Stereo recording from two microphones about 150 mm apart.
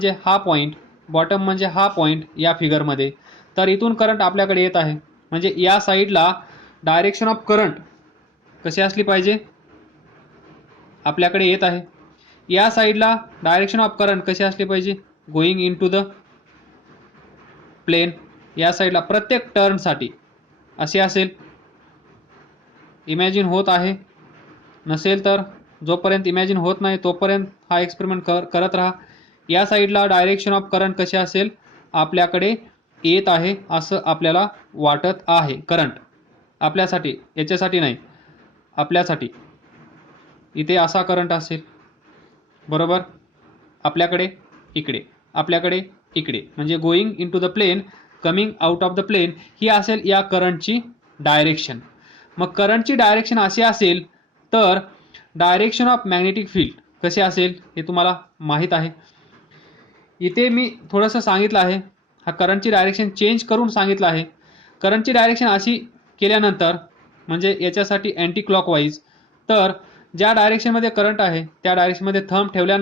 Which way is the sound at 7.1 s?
25° left (ahead or behind).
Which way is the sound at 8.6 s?
45° left (ahead or behind).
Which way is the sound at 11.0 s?
45° left (ahead or behind).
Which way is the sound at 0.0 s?
30° left (ahead or behind).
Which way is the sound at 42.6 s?
35° left (ahead or behind).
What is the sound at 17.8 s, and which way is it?
Speech, 40° left (ahead or behind).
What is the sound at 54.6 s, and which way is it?
Speech, 35° left (ahead or behind).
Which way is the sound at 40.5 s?
35° left (ahead or behind).